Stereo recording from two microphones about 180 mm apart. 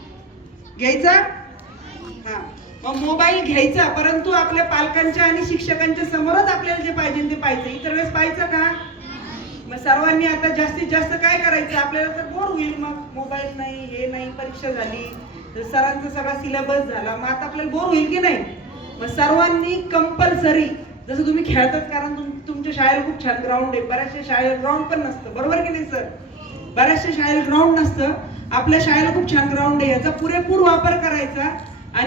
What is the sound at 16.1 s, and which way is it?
A man's voice, 30° left (ahead or behind).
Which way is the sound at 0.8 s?
65° left (ahead or behind).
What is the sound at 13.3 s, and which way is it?
A man's voice, 30° left (ahead or behind).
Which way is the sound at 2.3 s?
50° left (ahead or behind).